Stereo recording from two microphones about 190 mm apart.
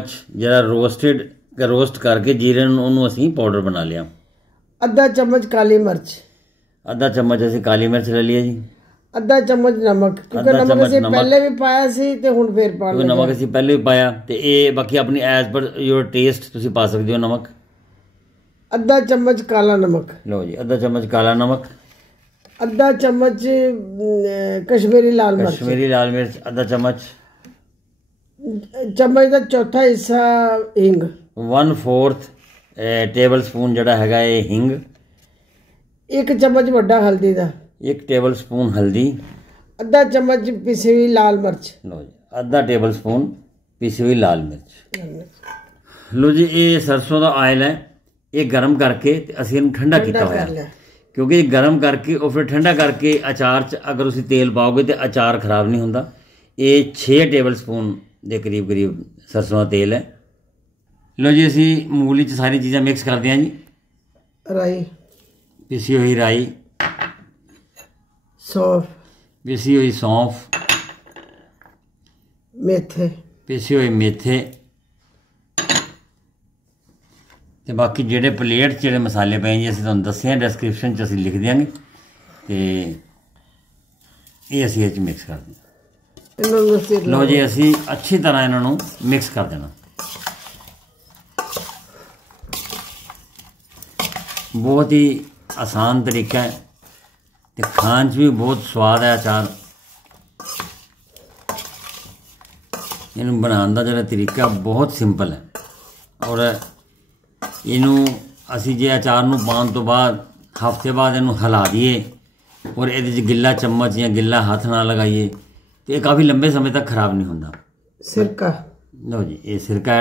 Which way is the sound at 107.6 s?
10° right (ahead or behind).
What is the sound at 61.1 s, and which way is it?
Speech, 5° right (ahead or behind).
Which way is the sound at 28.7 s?
25° right (ahead or behind).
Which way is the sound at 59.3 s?
15° right (ahead or behind).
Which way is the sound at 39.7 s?
30° right (ahead or behind).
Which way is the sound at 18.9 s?
20° right (ahead or behind).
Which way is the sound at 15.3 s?
Centre (ahead or behind).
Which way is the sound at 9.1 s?
25° right (ahead or behind).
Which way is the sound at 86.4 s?
5° right (ahead or behind).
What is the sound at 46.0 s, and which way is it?
A man's voice, 10° right (ahead or behind).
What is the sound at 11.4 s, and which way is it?
Speech, 25° right (ahead or behind).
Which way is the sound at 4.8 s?
25° right (ahead or behind).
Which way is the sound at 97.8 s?
10° right (ahead or behind).